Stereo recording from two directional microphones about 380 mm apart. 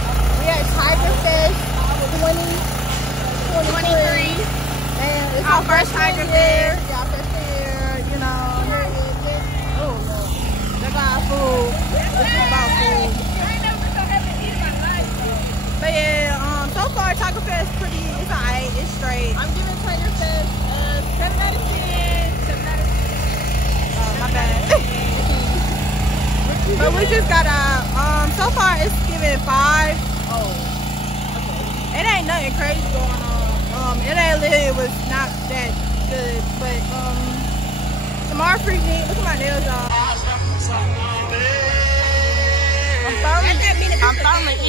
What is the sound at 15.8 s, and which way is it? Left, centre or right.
Vehicle, centre.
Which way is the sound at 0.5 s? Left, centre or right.
Centre.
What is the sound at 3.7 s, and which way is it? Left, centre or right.
Vehicle, centre.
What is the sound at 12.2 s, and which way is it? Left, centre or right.
Vehicle, left.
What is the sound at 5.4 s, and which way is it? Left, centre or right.
Speech, centre.